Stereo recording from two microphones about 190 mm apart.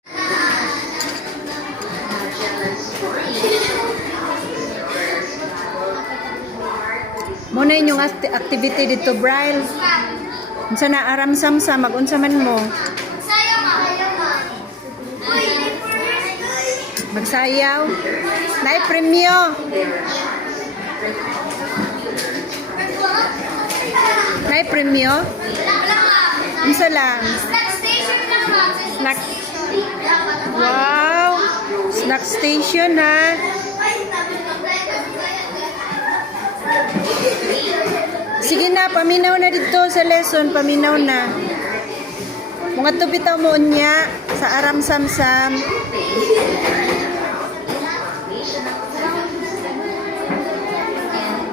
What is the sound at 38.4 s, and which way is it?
A woman's voice, 15° right (ahead or behind).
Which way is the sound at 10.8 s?
15° right (ahead or behind).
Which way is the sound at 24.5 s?
15° right (ahead or behind).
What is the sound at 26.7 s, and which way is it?
A woman's voice, 15° right (ahead or behind).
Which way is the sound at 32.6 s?
15° right (ahead or behind).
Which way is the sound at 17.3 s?
20° right (ahead or behind).